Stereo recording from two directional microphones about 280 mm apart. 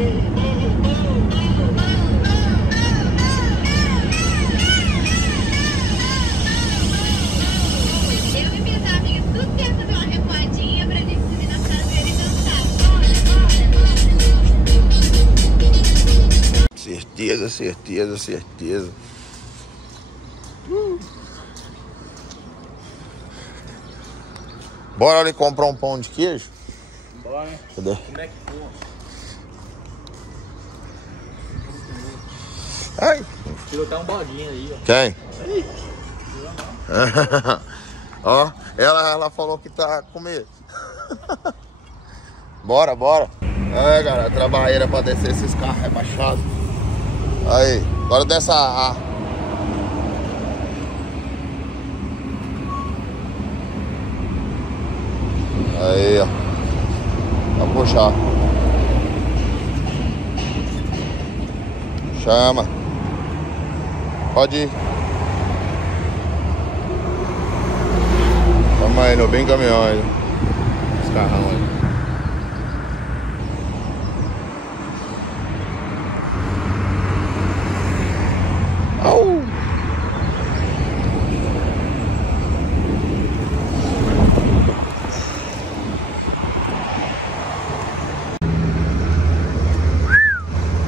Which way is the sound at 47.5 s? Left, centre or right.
Centre.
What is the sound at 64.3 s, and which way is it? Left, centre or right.
Speech, centre.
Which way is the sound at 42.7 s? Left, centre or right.
Centre.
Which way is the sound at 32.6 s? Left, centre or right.
Centre.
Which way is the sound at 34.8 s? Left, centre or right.
Centre.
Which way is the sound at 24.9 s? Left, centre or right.
Centre.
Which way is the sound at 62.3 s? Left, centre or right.
Centre.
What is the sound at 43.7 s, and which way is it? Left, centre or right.
Speech, centre.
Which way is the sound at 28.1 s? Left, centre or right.
Right.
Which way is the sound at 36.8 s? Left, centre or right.
Centre.